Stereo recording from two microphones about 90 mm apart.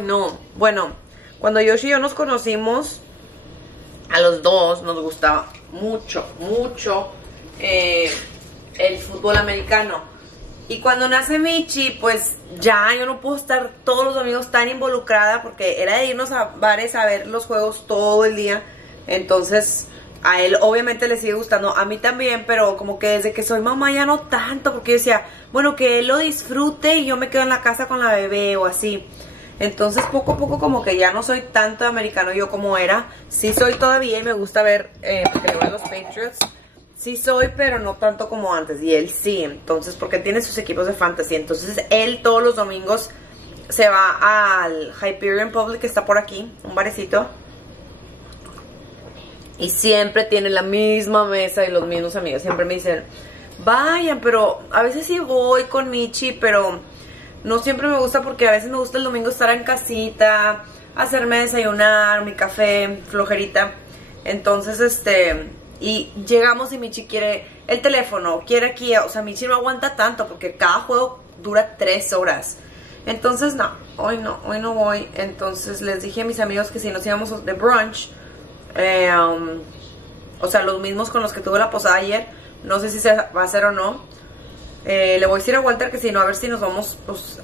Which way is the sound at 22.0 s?
20° left (ahead or behind).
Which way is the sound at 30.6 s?
20° left (ahead or behind).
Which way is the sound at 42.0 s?
20° left (ahead or behind).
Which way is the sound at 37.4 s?
20° left (ahead or behind).